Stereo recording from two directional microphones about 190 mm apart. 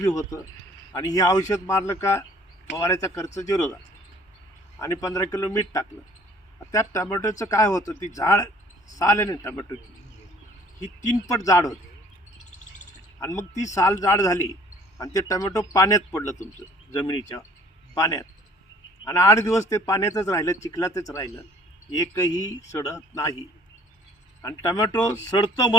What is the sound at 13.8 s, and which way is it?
A man's voice, 15° left (ahead or behind).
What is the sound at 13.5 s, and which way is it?
Speech, 40° left (ahead or behind).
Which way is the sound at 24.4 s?
20° left (ahead or behind).